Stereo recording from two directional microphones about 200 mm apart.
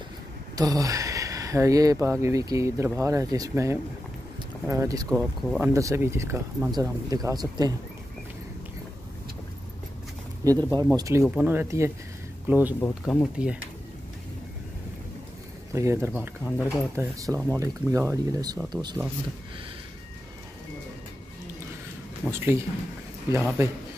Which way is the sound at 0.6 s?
20° right (ahead or behind).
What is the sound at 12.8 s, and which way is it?
Speech, 10° left (ahead or behind).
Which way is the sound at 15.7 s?
15° right (ahead or behind).